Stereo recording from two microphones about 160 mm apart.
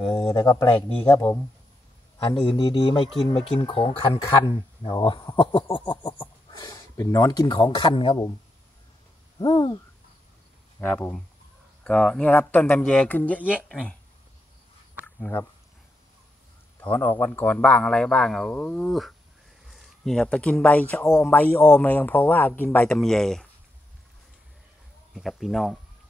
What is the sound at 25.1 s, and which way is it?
Speech, centre (ahead or behind).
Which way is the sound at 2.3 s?
25° left (ahead or behind).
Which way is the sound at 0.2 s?
30° left (ahead or behind).